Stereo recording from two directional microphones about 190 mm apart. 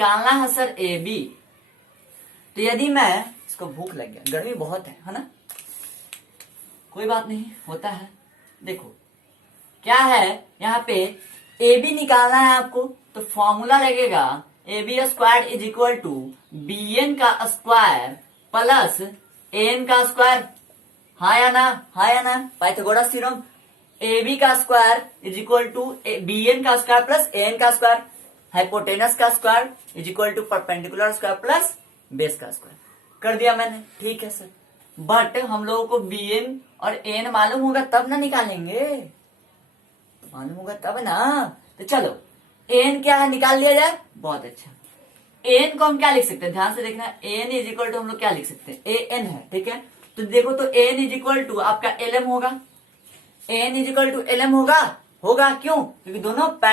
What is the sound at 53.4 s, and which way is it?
A woman's voice, 20° left (ahead or behind).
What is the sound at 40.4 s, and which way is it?
A woman's voice, 20° left (ahead or behind).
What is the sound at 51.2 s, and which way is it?
A woman's voice, centre (ahead or behind).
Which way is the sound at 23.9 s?
10° left (ahead or behind).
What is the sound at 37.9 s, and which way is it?
A woman's voice, 20° left (ahead or behind).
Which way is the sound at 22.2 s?
20° left (ahead or behind).